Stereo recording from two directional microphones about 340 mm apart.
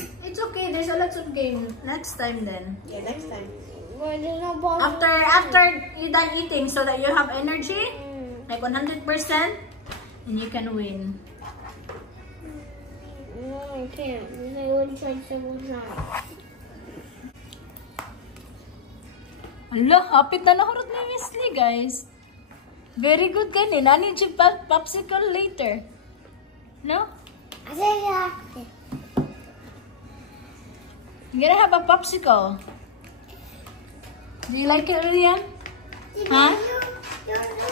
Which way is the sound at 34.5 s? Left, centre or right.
Centre.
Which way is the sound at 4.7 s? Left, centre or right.
Centre.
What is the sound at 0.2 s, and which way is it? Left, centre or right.
A woman's voice, centre.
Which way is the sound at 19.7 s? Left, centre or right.
Centre.